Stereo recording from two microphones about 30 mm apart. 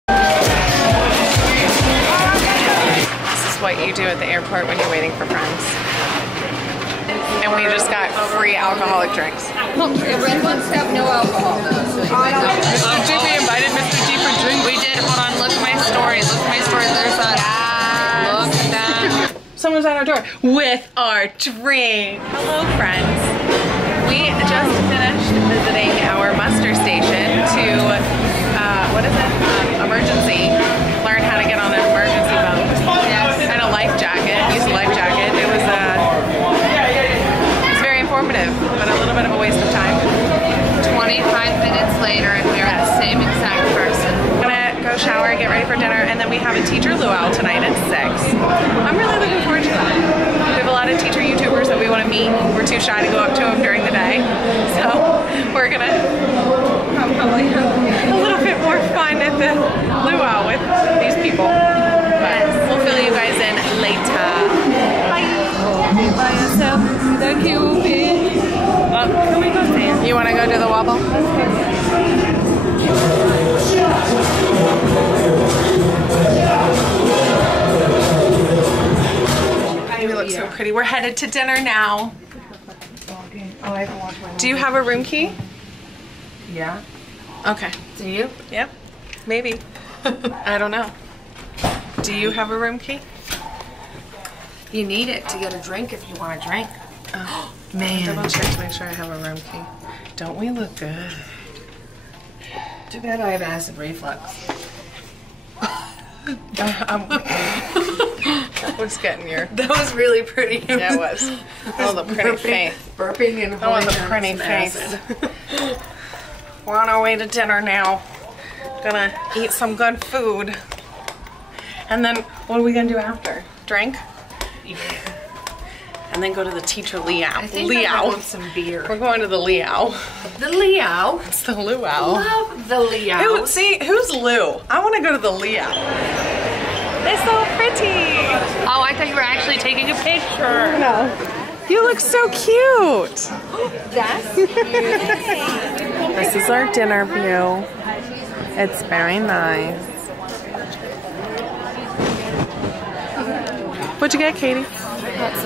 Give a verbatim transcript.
This is what you do at the airport when you're waiting for friends. And we just got free alcoholic drinks. The red ones have no alcohol though, so you might not. I think we invited Mister G for drinks. We did. Hold on, look at my stories. Look at my stories. There's that. Yes. Look at that. Someone's at our door with our drink. Hello, friends. We just finished visiting our muster station to, uh, what is it? Um, emergency. Learn how to get on an emergency boat. Yes. And a life jacket. Use a life jacket. It was, uh, it was very informative, but a little bit of a waste of time. twenty-five minutes later, and we're yes. the same exact person. I'm gonna go shower, get ready for dinner, and then we have a teacher luau tonight at six. I'm really looking forward to that. We have a lot of teacher YouTubers that we want to meet. We're too shy to go up to them during the day, so we're gonna probably have a little bit more fun at the luau with these people. But we'll fill you guys in later. Bye. By yourself, the Cupid. Oh, can we go there? You want to go do the wobble? You look so pretty. We're headed to dinner now. Do you have a room key? Yeah. Okay. Do you? Yep. Maybe. I don't know. Do you have a room key? You need it to get a drink if you want a drink. Oh, man. Double check to make sure I have a room key. Don't we look good? Too bad I have acid reflux. uh, um, that was getting your... That was really pretty. Yeah, it was. Oh, the pretty burping, face. Burping and holding oh, the pretty face. We're on our way to dinner now. Gonna eat some good food. And then, what are we gonna do after? Drink? Yeah. And then go to the teacher luau. I think luau. I want some beer. We're going to the luau. The luau? It's the luau. Love the luau. Who, see, who's Lou? I want to go to the luau. They're so pretty. Oh, I thought you were actually taking a picture. No. You look so cute. That's cute. This is our dinner view. It's very nice. What'd you get, Katie?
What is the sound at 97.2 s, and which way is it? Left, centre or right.
Speech, right.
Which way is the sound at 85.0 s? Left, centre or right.
Left.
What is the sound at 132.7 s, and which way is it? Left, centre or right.
Speech, centre.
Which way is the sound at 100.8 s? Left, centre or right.
Centre.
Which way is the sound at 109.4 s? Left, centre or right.
Right.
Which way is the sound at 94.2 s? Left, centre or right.
Centre.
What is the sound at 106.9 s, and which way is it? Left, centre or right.
Speech, centre.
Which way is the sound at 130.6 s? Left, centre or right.
Centre.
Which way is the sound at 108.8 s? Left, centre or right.
Centre.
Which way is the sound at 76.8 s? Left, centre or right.
Centre.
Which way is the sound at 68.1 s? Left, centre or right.
Right.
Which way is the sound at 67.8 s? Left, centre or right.
Right.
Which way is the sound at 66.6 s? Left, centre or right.
Right.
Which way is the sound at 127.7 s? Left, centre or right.
Centre.